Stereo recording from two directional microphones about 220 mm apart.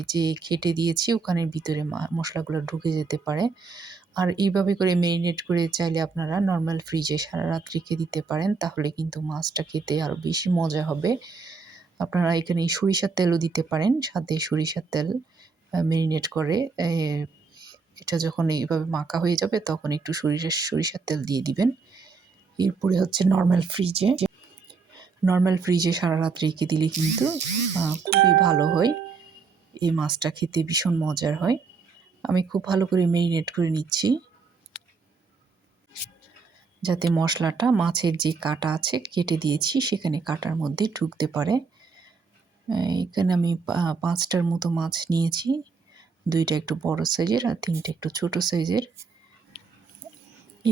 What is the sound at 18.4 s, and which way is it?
Speech, 15° right (ahead or behind).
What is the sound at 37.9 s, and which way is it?
Speech, 20° right (ahead or behind).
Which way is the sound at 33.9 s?
20° right (ahead or behind).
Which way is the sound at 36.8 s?
20° right (ahead or behind).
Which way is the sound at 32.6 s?
20° right (ahead or behind).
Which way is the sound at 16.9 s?
15° right (ahead or behind).